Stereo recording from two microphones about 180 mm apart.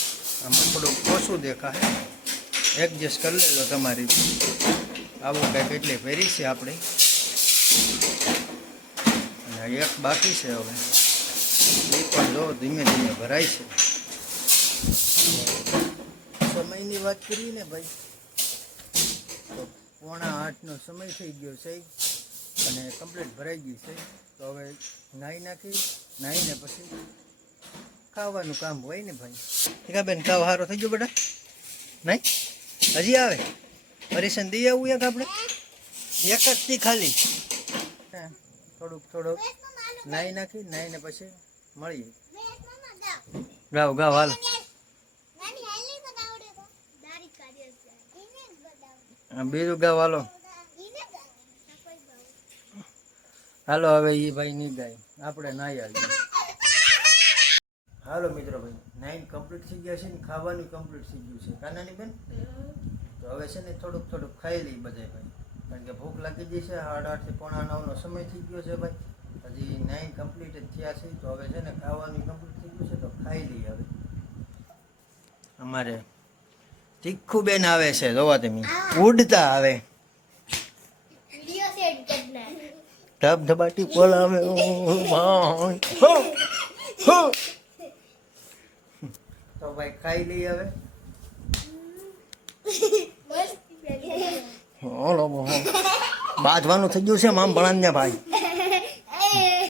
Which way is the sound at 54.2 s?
35° right (ahead or behind).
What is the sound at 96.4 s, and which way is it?
Speech, 20° right (ahead or behind).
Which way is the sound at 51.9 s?
55° left (ahead or behind).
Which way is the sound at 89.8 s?
10° right (ahead or behind).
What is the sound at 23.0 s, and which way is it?
Speech, 10° right (ahead or behind).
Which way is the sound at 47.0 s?
60° left (ahead or behind).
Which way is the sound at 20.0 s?
5° right (ahead or behind).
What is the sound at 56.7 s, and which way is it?
Screaming, 65° right (ahead or behind).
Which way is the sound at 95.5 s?
Centre (ahead or behind).